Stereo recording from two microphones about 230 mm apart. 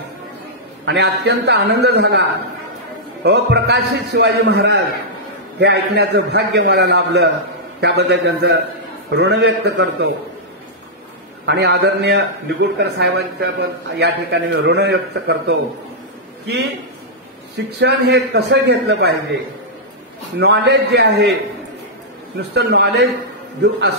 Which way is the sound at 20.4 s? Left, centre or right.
Right.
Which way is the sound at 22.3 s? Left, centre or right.
Right.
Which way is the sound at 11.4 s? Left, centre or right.
Right.